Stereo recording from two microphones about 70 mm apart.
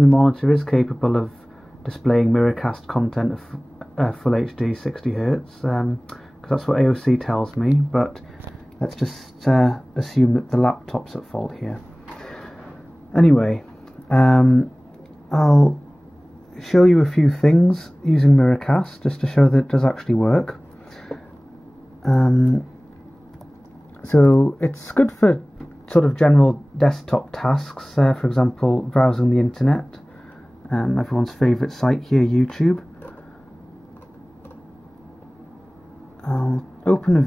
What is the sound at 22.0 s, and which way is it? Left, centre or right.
Speech, centre.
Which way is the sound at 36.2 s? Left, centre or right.
Centre.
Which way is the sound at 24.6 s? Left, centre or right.
Left.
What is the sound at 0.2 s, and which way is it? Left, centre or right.
Speech, centre.